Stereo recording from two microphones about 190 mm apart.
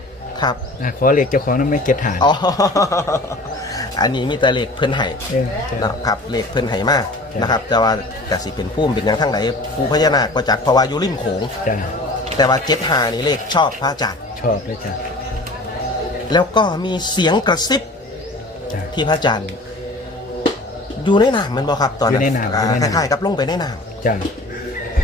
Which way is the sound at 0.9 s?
45° left (ahead or behind).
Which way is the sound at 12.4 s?
20° left (ahead or behind).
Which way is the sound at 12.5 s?
20° left (ahead or behind).